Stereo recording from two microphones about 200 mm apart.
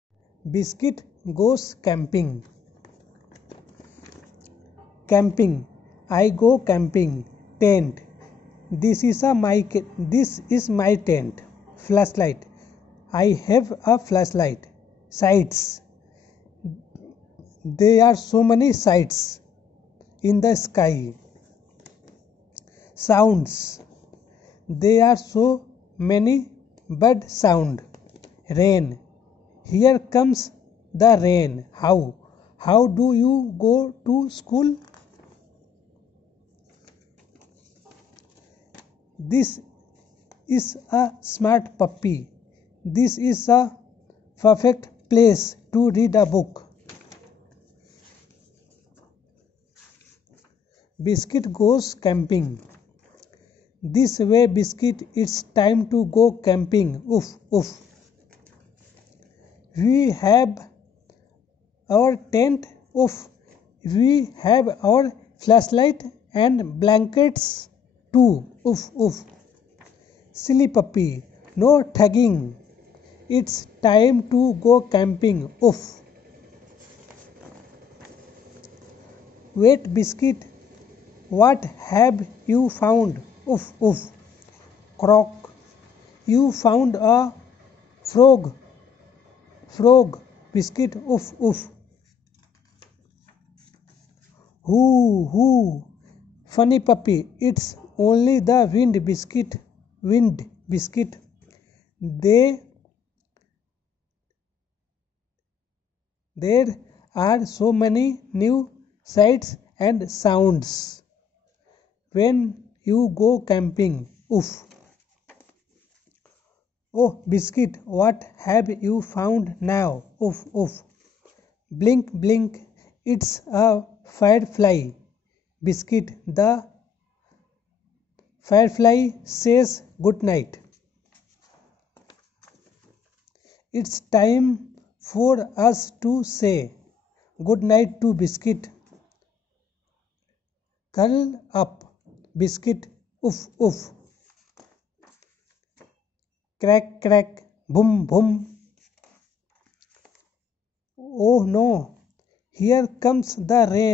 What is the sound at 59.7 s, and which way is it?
Speech, 15° left (ahead or behind).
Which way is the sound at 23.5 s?
5° right (ahead or behind).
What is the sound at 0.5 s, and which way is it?
A woman's voice, 15° left (ahead or behind).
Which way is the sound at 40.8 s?
10° left (ahead or behind).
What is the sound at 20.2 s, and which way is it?
A woman's voice, 15° left (ahead or behind).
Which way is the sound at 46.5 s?
20° left (ahead or behind).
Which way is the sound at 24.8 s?
15° left (ahead or behind).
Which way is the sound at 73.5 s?
20° left (ahead or behind).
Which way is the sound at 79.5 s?
15° left (ahead or behind).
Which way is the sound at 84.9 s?
15° left (ahead or behind).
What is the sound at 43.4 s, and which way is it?
Speech, 15° left (ahead or behind).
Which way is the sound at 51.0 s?
20° left (ahead or behind).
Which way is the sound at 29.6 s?
15° left (ahead or behind).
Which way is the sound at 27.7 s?
15° left (ahead or behind).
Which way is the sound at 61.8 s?
15° left (ahead or behind).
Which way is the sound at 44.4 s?
15° left (ahead or behind).